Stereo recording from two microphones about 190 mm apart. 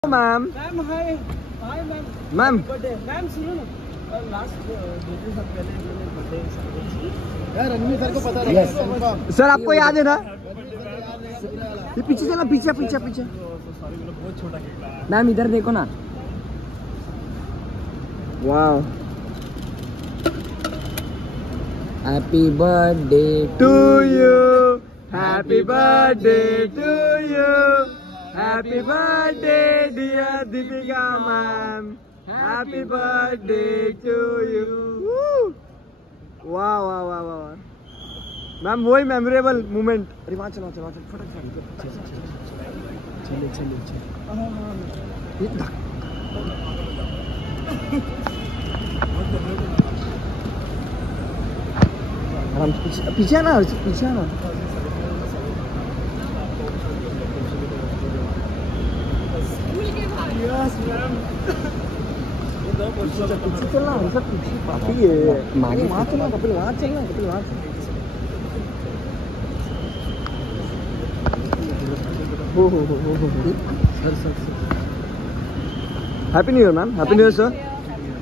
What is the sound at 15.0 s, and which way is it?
Speech, 20° right (ahead or behind).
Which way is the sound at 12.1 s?
10° right (ahead or behind).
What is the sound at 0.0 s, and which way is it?
Speech, 10° right (ahead or behind).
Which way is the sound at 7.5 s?
50° right (ahead or behind).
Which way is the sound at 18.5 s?
10° right (ahead or behind).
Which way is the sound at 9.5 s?
15° right (ahead or behind).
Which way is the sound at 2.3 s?
Centre (ahead or behind).